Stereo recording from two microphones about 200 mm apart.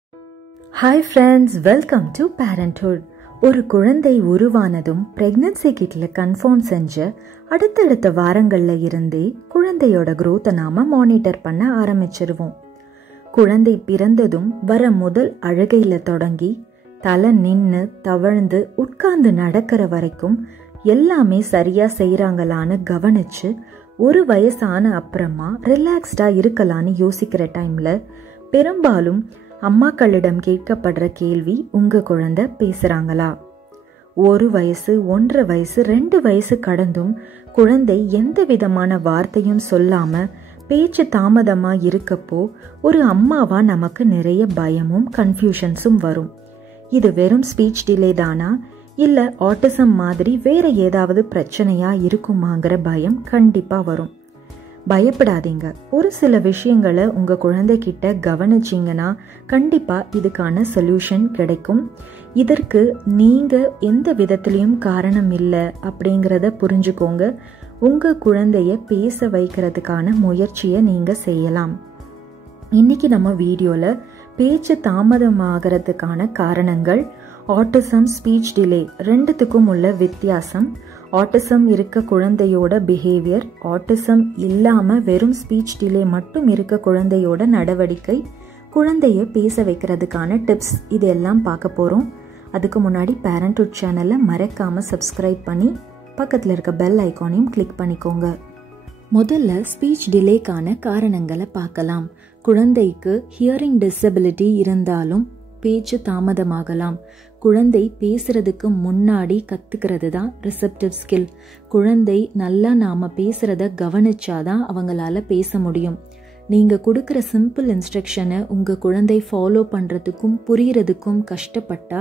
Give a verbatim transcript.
Hi friends, welcome to Parenthood. ஒரு குழந்தை உருவானதும் pregnancy கிட்ல confirm செஞ்ச அடுத்தடுத்த வாரங்கள்ல இருந்தே குழந்தையோட growth நாம மானிட்டர் பண்ண ஆரம்பிச்சிருவோம். குழந்தை பிறந்ததும் வர முதல் அழுகையில தொடங்கி தலை நின்னு தவழ்ந்து உட்கார்ந்து நடக்கிற வரைக்கும் எல்லாமே சரியா செய்யறாங்களான்னு கவனிச்சு ஒரு வயசான அப்புறமா ரிலாக்ஸ்டா இருக்கலான்னு யோசிக்கிற டைம்ல பெரும்பாலும் அம்மாக்களிடம் கேட்கப்படுற கேள்வி, உங்க குழந்தை பேசுறாங்களா? ஒரு வயசு ஒன்றரை வயசு ரெண்டு வயசு கடந்தும் குழந்தை எந்த விதமான வார்த்தையும் சொல்லாம பேச்சு தாமதமா இருக்கப்போ ஒரு அம்மாவா நமக்கு நிறைய பயமும் கன்ஃபியூஷன்ஸும் வரும். இது வெறும் ஸ்பீச் டிலே தானா, இல்ல ஆட்டிசம் மாதிரி வேற ஏதாவது பிரச்சனையா இருக்குமாங்கிற பயம் கண்டிப்பா வரும். பயப்படாதீங்க. ஒரு சில விஷயங்களை உங்க குழந்தைகிட்ட கவனிச்சிங்கன்னா கண்டிப்பா இதுக்கான சொல்யூஷன் கிடைக்கும். இதற்கு நீங்க எந்த விதத்திலையும் காரணம் இல்லை அப்படிங்கிறத புரிஞ்சுக்கோங்க. உங்க குழந்தைய பேச வைக்கிறதுக்கான முயற்சியை நீங்க செய்யலாம். இன்னைக்கு நம்ம வீடியோல பேச்சு தாமதமாகிறதுக்கான காரணங்கள், ஆட்டிசம் ஸ்பீச் டிலே ரெண்டுத்துக்கும் உள்ள வித்தியாசம், ஆட்டிசம் இருக்க குழந்தையோட பிஹேவியர், ஆட்டிசம் இல்லாம வெறும் ஸ்பீச் டிலே மட்டும் இருக்க குழந்தையோட நடவடிக்கை, குழந்தைய பேச வைக்கிறதுக்கான டிப்ஸ், இதெல்லாம் பார்க்க போறோம். அதுக்கு முன்னாடி பேரண்ட்ஹுட் சேனலை மறக்காம சப்ஸ்கிரைப் பண்ணி பக்கத்துல இருக்க பெல் ஐகானையும் கிளிக் பண்ணிக்கோங்க. முதல்ல ஸ்பீச் டிலேக்கான காரணங்களை பார்க்கலாம். குழந்தைக்கு ஹியரிங் டிசபிலிட்டி இருந்தாலும் பேச்சு தாமதமாகலாம். குழந்தை பேசுறதுக்கு முன்னாடி கத்துக்கிறது தான் ரிசெப்டிவ் ஸ்கில். குழந்தை நல்லா நாம பேசுறத கவனிச்சாதான் அவங்களால பேச முடியும். நீங்க கொடுக்கிற சிம்பிள் இன்ஸ்ட்ரக்ஷனை உங்க குழந்தை ஃபாலோ பண்றதுக்கும் புரியறதுக்கும் கஷ்டப்பட்டா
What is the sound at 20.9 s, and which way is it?
A woman's voice, 15° right (ahead or behind).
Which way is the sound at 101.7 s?
15° right (ahead or behind).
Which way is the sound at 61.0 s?
10° right (ahead or behind).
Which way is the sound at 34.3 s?
15° right (ahead or behind).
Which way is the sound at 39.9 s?
Centre (ahead or behind).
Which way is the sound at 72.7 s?
15° right (ahead or behind).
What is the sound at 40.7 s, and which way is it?
A woman's voice, 10° right (ahead or behind).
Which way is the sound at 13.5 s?
15° right (ahead or behind).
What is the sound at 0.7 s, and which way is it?
A woman's voice, 20° right (ahead or behind).